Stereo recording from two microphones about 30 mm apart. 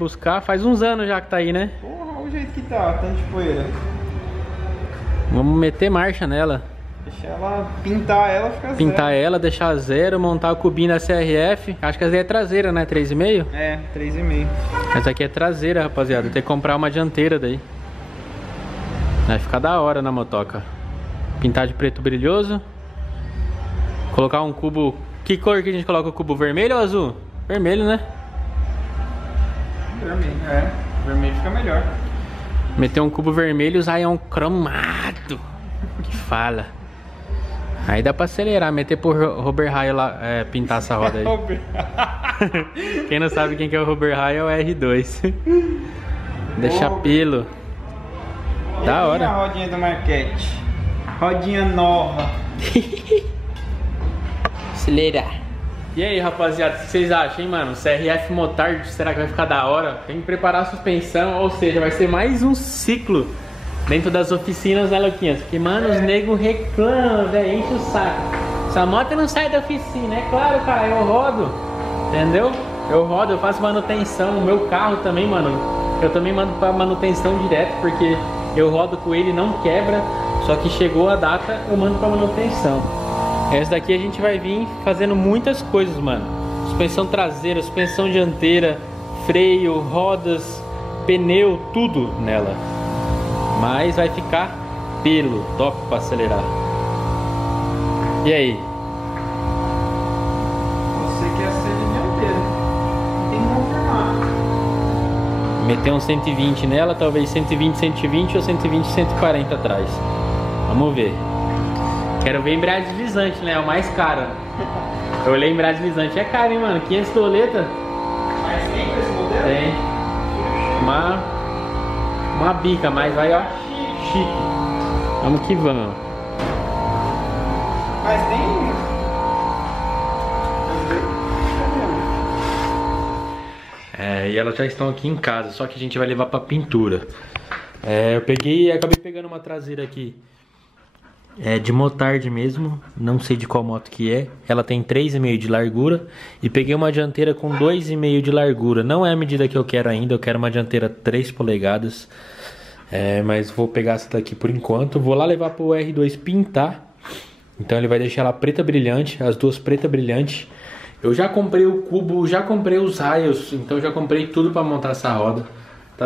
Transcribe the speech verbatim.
Buscar, faz uns anos já que tá aí, né? Porra, olha o jeito que tá, tanto de poeira. Vamos meter marcha nela. Deixar ela, pintar ela, ficar zero. Pintar ela, deixar zero, montar o cubinho da C R F. Acho que essa aí é traseira, né? três e meio? É, três e meio. Essa aqui é traseira, rapaziada. Tem que comprar uma dianteira daí. Vai ficar da hora na motoca. Pintar de preto brilhoso. Colocar um cubo... Que cor que a gente coloca o cubo? Vermelho ou azul? Vermelho, né? Vermelho, é. Vermelho fica melhor. Meter um cubo vermelho e usar um cromado. Que fala. Aí dá pra acelerar, meter pro Robert Ryle lá, é, pintar essa roda aí. Quem não sabe quem que é o Robert Ryle é o R dois. Deixa oh, pelo. Da hora. A rodinha do Marquete. Rodinha nova. Acelerar. E aí, rapaziada, o que vocês acham, hein, mano? C R F Motard, será que vai ficar da hora? Tem que preparar a suspensão, ou seja, vai ser mais um ciclo dentro das oficinas, né, Luquinhas? Porque, mano, é. os negros reclamam, velho, enche o saco. Essa moto não sai da oficina, é claro, cara, eu rodo, entendeu? Eu rodo, eu faço manutenção, o meu carro também, mano, eu também mando pra manutenção direto, porque eu rodo com ele, não quebra, só que chegou a data, eu mando pra manutenção. Essa daqui a gente vai vir fazendo muitas coisas, mano. Suspensão traseira, suspensão dianteira, freio, rodas, pneu, tudo nela. Mas vai ficar pelo, top pra acelerar. E aí? Você quer ser de dianteira? Tem que confirmar. Meter um cento e vinte nela, talvez cento e vinte, cento e vinte ou cento e vinte, cento e quarenta atrás. Vamos ver. Quero ver embreagem deslizante, né? É o mais caro. Eu olhei embreagem deslizante. É caro, hein, mano? quinhentos doleta. Mas tem esse modelo? Tem. Uma... Uma bica, mas vai, ó. Chique. Vamos que vamos. Mas tem... É, e elas já estão aqui em casa. Só que a gente vai levar pra pintura. É, eu peguei... Acabei pegando uma traseira aqui. É de Motard mesmo, não sei de qual moto que é. Ela tem três e meio de largura. E peguei uma dianteira com dois e meio de largura. Não é a medida que eu quero ainda. Eu quero uma dianteira três polegadas. É, mas vou pegar essa daqui por enquanto. Vou lá levar pro R dois pintar. Então ele vai deixar ela preta brilhante. As duas preta brilhante. Eu já comprei o cubo, já comprei os raios. Então já comprei tudo pra montar essa roda.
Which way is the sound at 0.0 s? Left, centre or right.
Left.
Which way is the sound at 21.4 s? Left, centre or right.
Left.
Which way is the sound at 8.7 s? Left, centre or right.
Centre.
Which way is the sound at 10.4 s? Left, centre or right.
Left.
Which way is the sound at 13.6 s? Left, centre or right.
Right.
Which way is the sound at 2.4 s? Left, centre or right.
Right.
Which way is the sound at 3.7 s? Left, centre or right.
Centre.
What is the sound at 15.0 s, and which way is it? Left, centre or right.
Speech, left.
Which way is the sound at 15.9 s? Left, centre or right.
Centre.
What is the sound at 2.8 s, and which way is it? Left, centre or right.
Speech, centre.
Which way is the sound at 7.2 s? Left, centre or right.
Centre.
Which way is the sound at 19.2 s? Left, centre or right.
Centre.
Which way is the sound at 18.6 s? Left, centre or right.
Centre.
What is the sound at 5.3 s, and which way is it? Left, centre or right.
Speech, left.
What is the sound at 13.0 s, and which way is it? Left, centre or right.
A man's voice, left.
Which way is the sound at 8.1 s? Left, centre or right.
Right.